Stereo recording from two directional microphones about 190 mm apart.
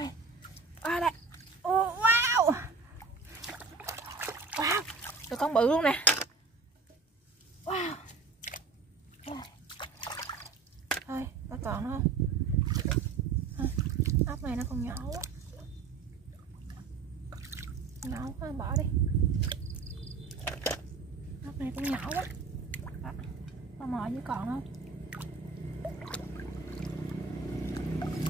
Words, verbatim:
À, đây. Oh, wow. Wow, được con bự luôn nè. Wow. Thôi, có còn nữa không? Ốc này nó còn nhỏ quá. Nhỏ quá, bỏ đi. Ốc này cũng nhỏ quá. Đó. Con mò với còn không?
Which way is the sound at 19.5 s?
25° right (ahead or behind).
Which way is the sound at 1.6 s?
5° right (ahead or behind).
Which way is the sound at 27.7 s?
25° left (ahead or behind).